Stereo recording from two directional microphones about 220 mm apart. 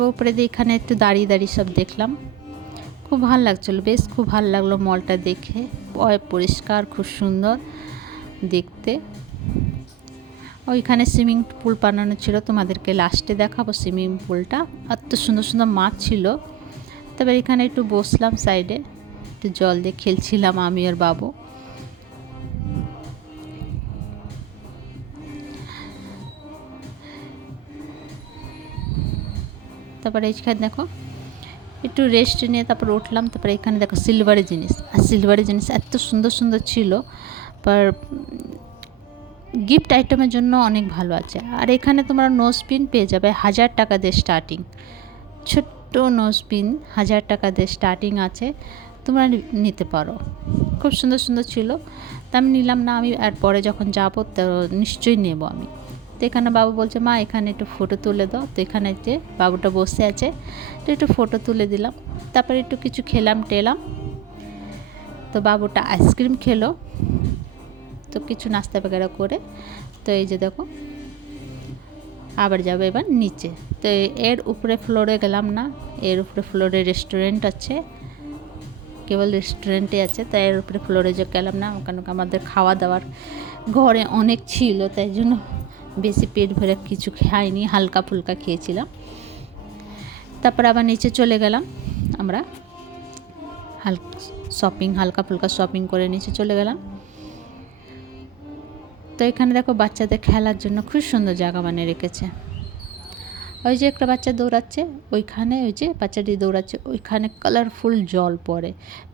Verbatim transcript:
উপরে দিয়ে এখানে একটু দাঁড়িয়ে দাঁড়িয়ে সব দেখলাম, খুব ভালো লাগছিলো, বেশ খুব ভালো লাগলো মলটা দেখে, পরিষ্কার, খুব সুন্দর দেখতে। ওইখানে সুইমিং পুল বানানো ছিল, তোমাদেরকে লাস্টে দেখাবো সুইমিং পুলটা। এত সুন্দর সুন্দর মাছ ছিল। তবে এখানে একটু বসলাম সাইডে, একটু জল দিয়ে খেলছিলাম আমি আর বাবু। তারপরে এইখানে দেখো একটু রেস্ট নিয়ে তারপর উঠলাম। তারপরে এখানে দেখো সিলভারের জিনিস, আর সিলভারের জিনিস এত সুন্দর সুন্দর ছিল, পর গিফট আইটেমের জন্য অনেক ভালো আছে। আর এখানে তোমরা নোজপিন পেয়ে যাবে হাজার টাকা দিয়ে স্টার্টিং, ছোট্ট নোজপিন হাজার টাকা দিয়ে স্টার্টিং আছে, তোমরা নিতে পারো। খুব সুন্দর সুন্দর ছিল, তা আমি নিলাম না, আমি আর পরে যখন যাবো তো নিশ্চয়ই নেব আমি। তো এখানে বাবু বলছে মা এখানে একটু ফটো তুলে দাও। তো এখানে যে বাবুটা বসে আছে, তো একটু ফটো তুলে দিলাম। তারপরে একটু কিছু খেলাম টেলাম। তো বাবুটা আইসক্রিম খেলো, তো কিছু নাস্তা বগেরা করে, তো এই যে দেখো আবার যাবে এবার নিচে। তো এর উপরে ফ্লোরে গেলাম না, এর উপরে ফ্লোরে রেস্টুরেন্ট আছে, কেবল রেস্টুরেন্টে আছে, তাই এর উপরে ফ্লোরে যে গেলাম না, কারণ আমাদের খাওয়া দাওয়ার ঘরে অনেক ছিল, তাই জন্য বেশি পেট ভরে কিছু খাইনি, হালকা ফুলকা খেয়েছিলাম। তারপর আবার নিচে চলে গেলাম আমরা, হালকা শপিং হালকা ফুলকা শপিং করে নিচে চলে গেলাম। তো এখানে দেখো বাচ্চাদের খেলার জন্য খুব সুন্দর জায়গা বানিয়ে রেখেছে। ওই যে একটা বাচ্চা দৌড়াচ্ছে ওইখানে, ওই যে বাচ্চাটি দৌড়াচ্ছে ওইখানে কালারফুল জল পড়ে,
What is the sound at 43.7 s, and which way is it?
A woman's voice, 45° right (ahead or behind).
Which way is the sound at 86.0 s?
40° right (ahead or behind).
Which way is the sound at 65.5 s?
45° right (ahead or behind).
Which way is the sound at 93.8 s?
40° right (ahead or behind).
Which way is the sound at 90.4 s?
45° right (ahead or behind).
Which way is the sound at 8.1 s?
45° right (ahead or behind).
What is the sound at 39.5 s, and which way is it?
A woman's voice, 45° right (ahead or behind).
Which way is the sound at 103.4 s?
35° right (ahead or behind).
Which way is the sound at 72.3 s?
40° right (ahead or behind).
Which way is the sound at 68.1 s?
40° right (ahead or behind).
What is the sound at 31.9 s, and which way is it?
A woman's voice, 45° right (ahead or behind).